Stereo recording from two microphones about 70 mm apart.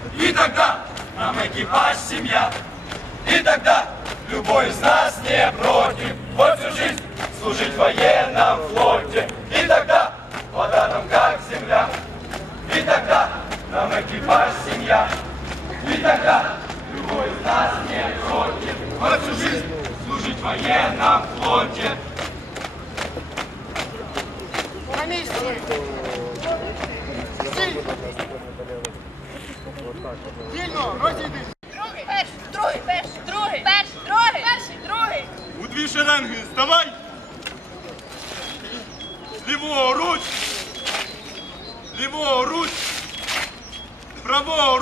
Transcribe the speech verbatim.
И тогда нам экипаж, семья. И тогда любой из нас не против вот всю жизнь служить в военном флоте. И тогда вода нам как земля. И тогда нам экипаж, семья. И тогда любой из нас не против вот всю жизнь служить в военном флоте. На месте. Вільно, розійдись. Другий, перший, другий, перший, другий, перший, другий, перший, другий. У дві шеренги ставай. Ліворуч. Ліворуч. Праворуч.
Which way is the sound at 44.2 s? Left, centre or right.
Left.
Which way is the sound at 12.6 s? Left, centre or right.
Centre.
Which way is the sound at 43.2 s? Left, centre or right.
Centre.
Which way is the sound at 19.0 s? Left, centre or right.
Centre.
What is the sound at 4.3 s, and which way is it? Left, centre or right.
Chant, centre.